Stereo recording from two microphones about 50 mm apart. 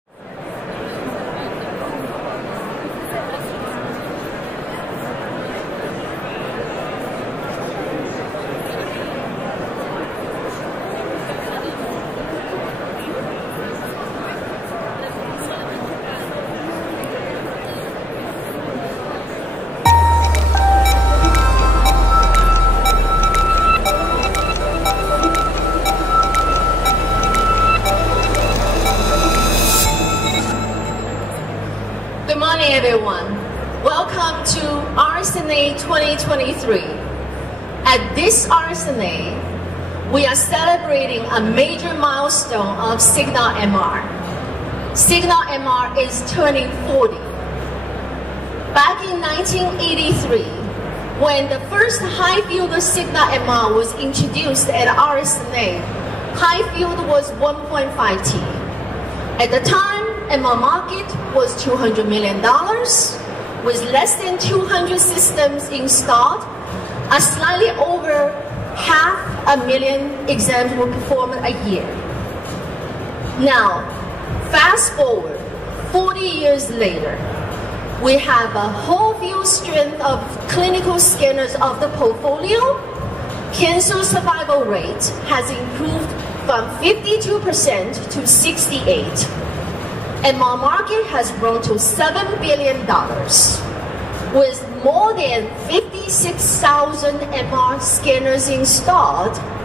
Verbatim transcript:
Good morning, everyone. Welcome to R S N A twenty twenty-three. At this R S N A, we are celebrating a major milestone of Signal M R. Signal M R is turning forty. Back in nineteen eighty-three, when the first high-field Signal M R was introduced at R S N A, high field was one point five T. At the time, M R market was two hundred million dollars, with less than two hundred systems installed, and slightly over half a million exams were performed a year. Now, fast forward forty years later, we have a whole view strength of clinical scanners of the portfolio. Cancer survival rate has improved from fifty-two percent to sixty-eight. M R market has grown to seven billion dollars, with more than fifty-six thousand M R scanners installed.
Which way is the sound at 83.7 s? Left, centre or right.
Centre.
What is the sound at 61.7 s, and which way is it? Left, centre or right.
A woman's voice, centre.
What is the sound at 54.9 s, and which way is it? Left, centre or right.
A woman's voice, centre.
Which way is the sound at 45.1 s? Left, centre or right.
Centre.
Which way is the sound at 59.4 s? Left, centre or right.
Centre.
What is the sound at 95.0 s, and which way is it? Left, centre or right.
A woman's voice, centre.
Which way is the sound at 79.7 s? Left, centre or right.
Centre.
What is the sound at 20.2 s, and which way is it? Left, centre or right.
Music, left.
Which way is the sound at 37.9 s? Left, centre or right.
Centre.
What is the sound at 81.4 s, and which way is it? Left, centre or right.
A woman's voice, centre.